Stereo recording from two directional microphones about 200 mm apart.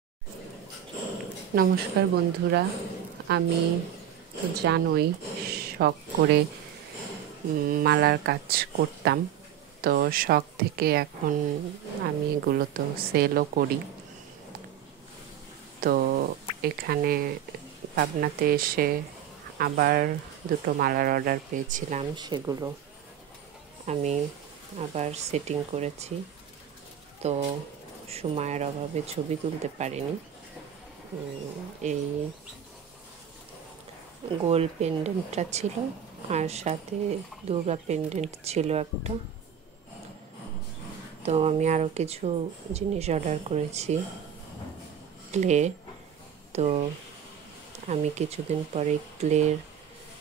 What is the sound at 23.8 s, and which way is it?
Speech, 35° right (ahead or behind).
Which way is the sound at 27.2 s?
35° right (ahead or behind).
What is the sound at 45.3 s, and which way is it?
Speech, 35° right (ahead or behind).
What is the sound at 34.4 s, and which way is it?
Speech, 30° right (ahead or behind).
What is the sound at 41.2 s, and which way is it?
Speech, 30° right (ahead or behind).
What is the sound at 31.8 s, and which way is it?
Speech, 35° right (ahead or behind).